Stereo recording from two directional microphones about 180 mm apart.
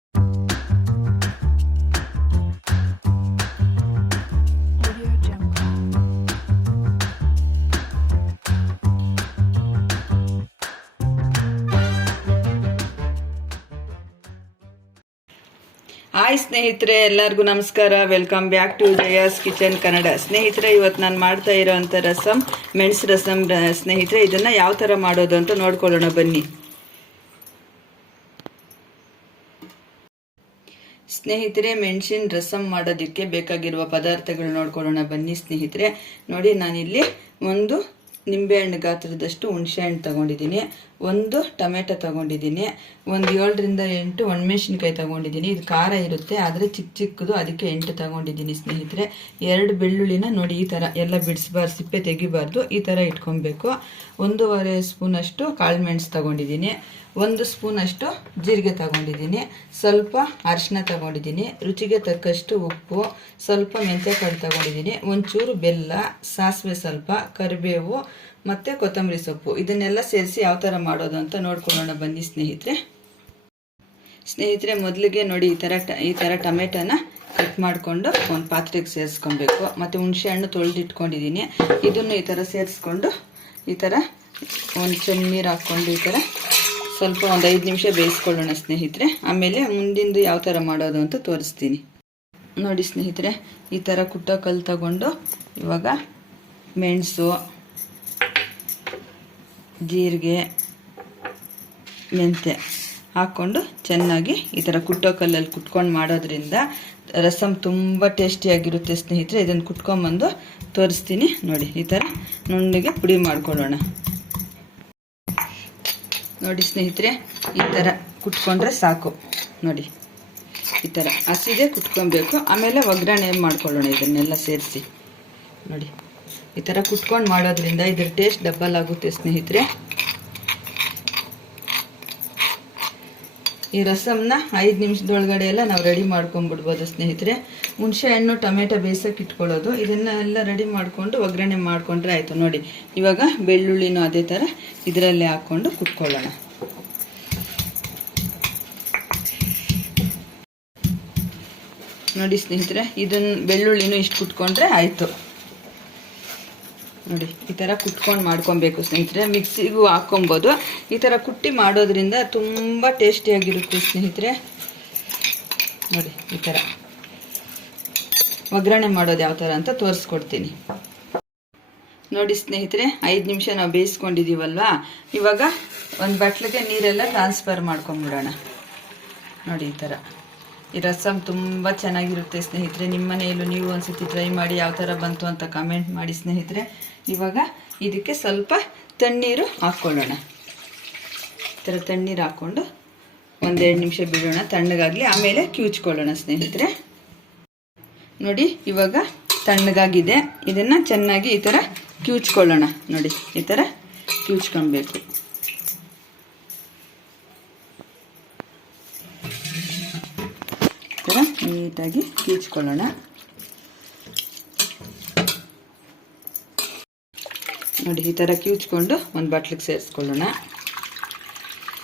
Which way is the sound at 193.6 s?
55° left (ahead or behind).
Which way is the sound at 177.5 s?
25° left (ahead or behind).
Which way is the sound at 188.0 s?
40° left (ahead or behind).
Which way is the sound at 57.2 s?
50° left (ahead or behind).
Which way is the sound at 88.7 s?
60° left (ahead or behind).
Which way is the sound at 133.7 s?
55° left (ahead or behind).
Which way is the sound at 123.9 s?
65° left (ahead or behind).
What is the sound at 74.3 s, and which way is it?
Speech, 60° left (ahead or behind).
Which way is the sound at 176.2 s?
20° left (ahead or behind).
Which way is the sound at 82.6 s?
35° left (ahead or behind).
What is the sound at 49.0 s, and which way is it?
Speech, 40° left (ahead or behind).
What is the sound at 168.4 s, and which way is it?
Speech, 40° left (ahead or behind).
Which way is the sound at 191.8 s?
65° left (ahead or behind).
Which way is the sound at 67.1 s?
60° left (ahead or behind).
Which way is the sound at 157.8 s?
85° left.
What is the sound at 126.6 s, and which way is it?
Speech, 70° left (ahead or behind).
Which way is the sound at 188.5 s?
60° left (ahead or behind).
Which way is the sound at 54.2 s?
45° left (ahead or behind).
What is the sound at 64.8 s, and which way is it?
Speech, 65° left (ahead or behind).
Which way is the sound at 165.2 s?
90° left.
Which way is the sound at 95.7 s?
15° left (ahead or behind).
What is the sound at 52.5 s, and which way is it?
Speech, 45° left (ahead or behind).